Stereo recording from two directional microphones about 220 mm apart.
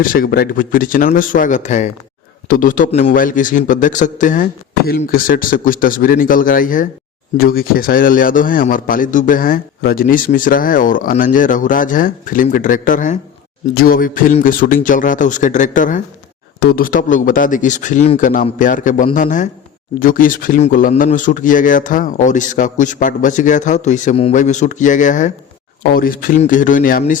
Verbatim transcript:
फिर से एक ब्राइट भोजपुरी चैनल में स्वागत है। तो दोस्तों अपने मोबाइल की स्क्रीन पर देख सकते हैं फिल्म के सेट से कुछ तस्वीरें निकल कर आई है, जो कि खेसारी लाल यादव हैं, अमरपाली दुबे हैं, रजनीश मिश्रा है और अनंजय रघुराज है, फिल्म के डायरेक्टर हैं। जो अभी फिल्म की शूटिंग चल रहा था उसके डायरेक्टर हैं। तो दोस्तों आप लोग बता दें कि इस फिल्म का नाम प्यार के बंधन है, जो कि इस फिल्म को लंदन में शूट किया गया था और इसका कुछ पार्ट बच गया था तो इसे मुंबई में शूट किया गया है। और इस फिल्म की हीरोइन यामिनी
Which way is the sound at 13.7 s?
40° left (ahead or behind).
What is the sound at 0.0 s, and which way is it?
A man's voice, 40° left (ahead or behind).